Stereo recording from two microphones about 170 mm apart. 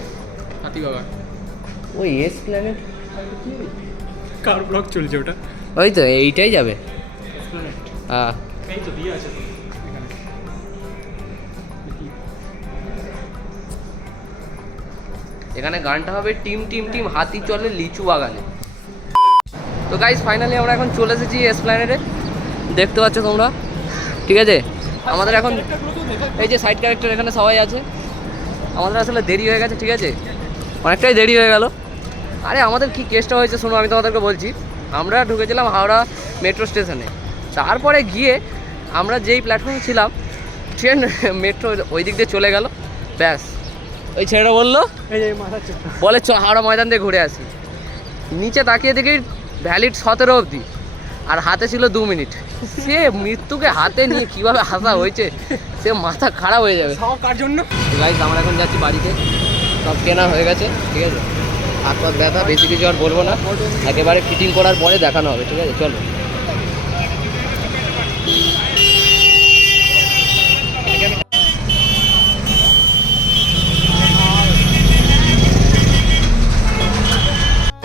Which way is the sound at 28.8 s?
20° right (ahead or behind).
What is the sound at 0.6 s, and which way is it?
Speech, 90° right.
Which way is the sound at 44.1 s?
45° right (ahead or behind).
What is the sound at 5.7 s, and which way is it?
Speech, 15° left (ahead or behind).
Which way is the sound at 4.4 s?
90° left.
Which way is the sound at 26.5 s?
40° right (ahead or behind).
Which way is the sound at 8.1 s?
35° left (ahead or behind).